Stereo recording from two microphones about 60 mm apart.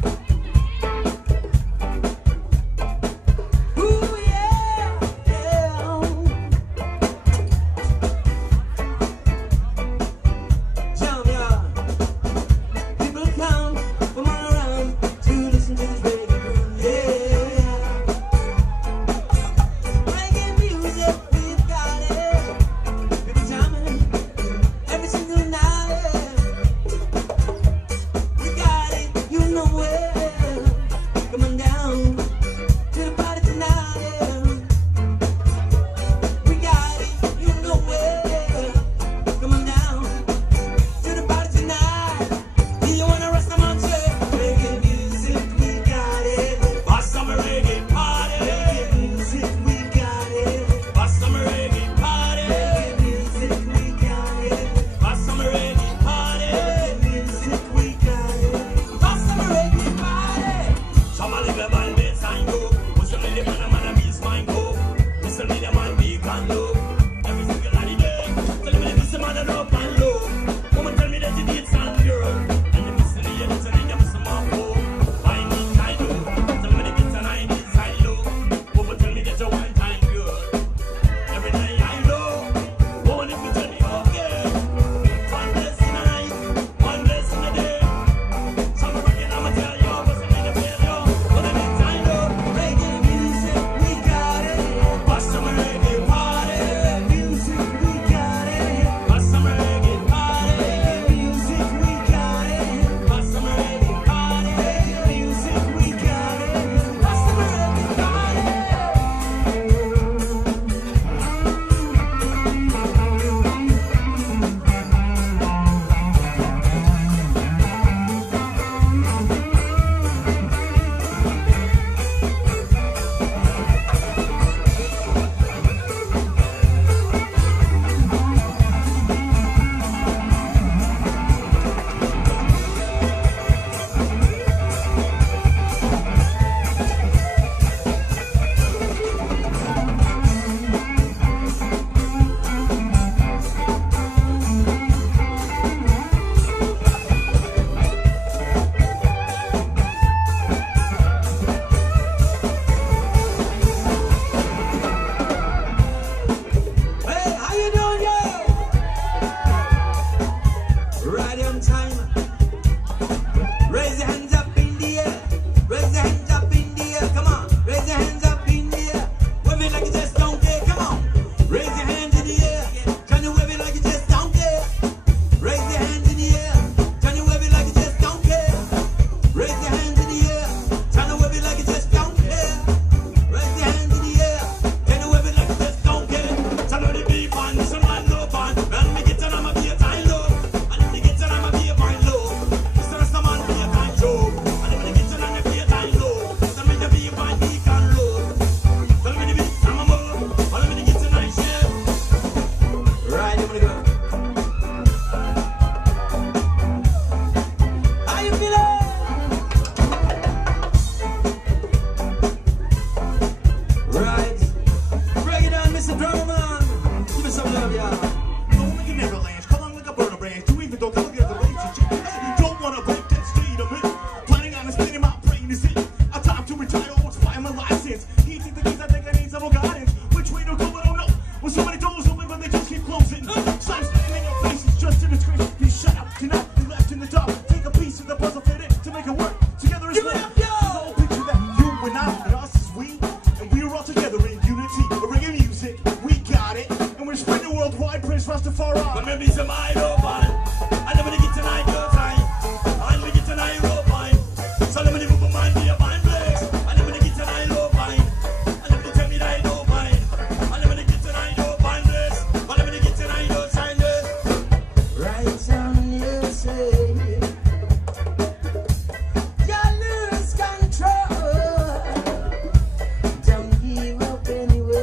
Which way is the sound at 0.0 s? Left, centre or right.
Left.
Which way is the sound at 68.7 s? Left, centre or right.
Left.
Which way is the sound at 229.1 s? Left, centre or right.
Left.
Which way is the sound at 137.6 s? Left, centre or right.
Left.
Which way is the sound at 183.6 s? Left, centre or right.
Left.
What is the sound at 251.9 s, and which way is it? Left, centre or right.
Music, left.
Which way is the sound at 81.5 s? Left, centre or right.
Left.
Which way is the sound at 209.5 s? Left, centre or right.
Left.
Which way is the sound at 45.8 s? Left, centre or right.
Left.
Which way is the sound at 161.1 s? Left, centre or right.
Left.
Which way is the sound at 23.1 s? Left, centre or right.
Left.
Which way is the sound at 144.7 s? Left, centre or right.
Left.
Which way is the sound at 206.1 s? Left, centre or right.
Left.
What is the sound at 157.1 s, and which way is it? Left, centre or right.
Music, left.